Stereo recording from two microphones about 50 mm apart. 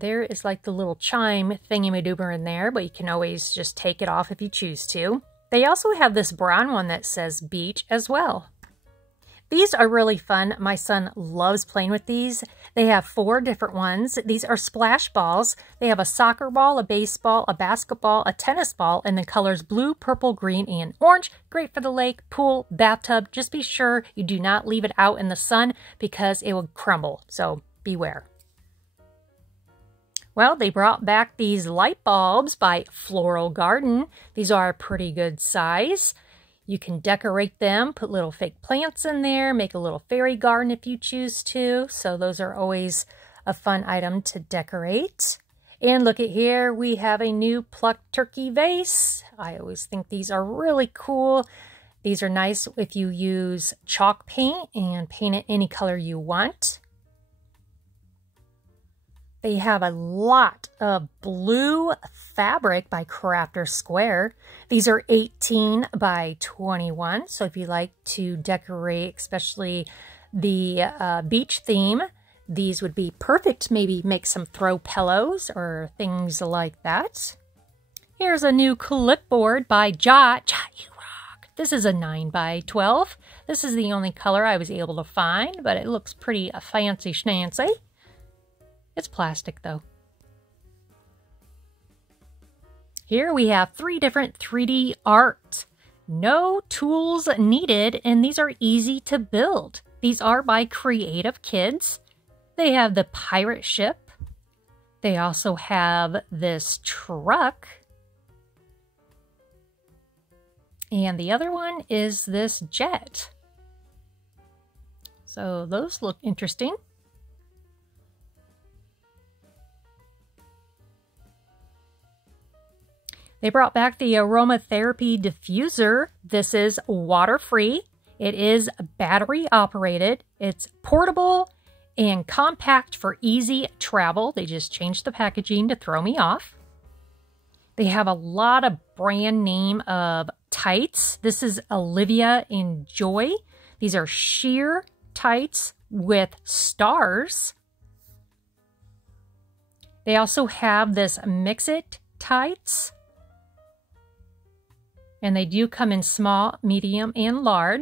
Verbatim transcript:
there is like the little chime thingy-madoober in there, but you can always just take it off if you choose to. They also have this brown one that says beach as well. These are really fun. My son loves playing with these. They have four different ones. These are splash balls. They have a soccer ball, a baseball, a basketball, a tennis ball, and the colors blue, purple, green, and orange. Great for the lake, pool, bathtub. Just be sure you do not leave it out in the sun because it will crumble, so beware. Well, they brought back these light bulbs by Floral Garden. These are a pretty good size. You can decorate them, put little fake plants in there, make a little fairy garden if you choose to. So those are always a fun item to decorate. And look at here, we have a new plucked turkey vase. I always think these are really cool. These are nice if you use chalk paint and paint it any color you want. They have a lot of blue fabric by Crafter Square. These are eighteen by twenty-one. So if you like to decorate, especially the uh, beach theme, these would be perfect. Maybe make some throw pillows or things like that. Here's a new clipboard by Jot. Jot, you rock. This is a nine by twelve. This is the only color I was able to find, but it looks pretty fancy schmancy. It's plastic though. Here we have three different three D art. No tools needed, and these are easy to build. These are by Creative Kids. They have the pirate ship. They also have this truck. And the other one is this jet. So those look interesting. They brought back the aromatherapy diffuser. This is water-free. It is battery operated. It's portable and compact for easy travel. They just changed the packaging to throw me off. They have a lot of brand name of tights. This is Olivia and Joy. These are sheer tights with stars. They also have this Mix-It tights. And they do come in small, medium, and large.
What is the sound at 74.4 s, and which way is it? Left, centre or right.
A woman's voice, right.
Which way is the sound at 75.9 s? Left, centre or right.
Right.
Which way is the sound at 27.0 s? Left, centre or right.
Right.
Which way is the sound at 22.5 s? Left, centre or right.
Right.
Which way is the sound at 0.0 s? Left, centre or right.
Right.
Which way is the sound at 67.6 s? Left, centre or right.
Right.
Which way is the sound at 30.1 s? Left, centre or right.
Right.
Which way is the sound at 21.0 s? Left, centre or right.
Right.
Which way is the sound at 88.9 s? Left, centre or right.
Centre.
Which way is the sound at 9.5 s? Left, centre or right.
Right.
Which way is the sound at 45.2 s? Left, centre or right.
Right.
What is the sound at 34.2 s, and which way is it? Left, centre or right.
A woman's voice, right.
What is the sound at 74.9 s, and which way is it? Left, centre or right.
Speech, right.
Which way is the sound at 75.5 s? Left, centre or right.
Right.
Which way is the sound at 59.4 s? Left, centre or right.
Right.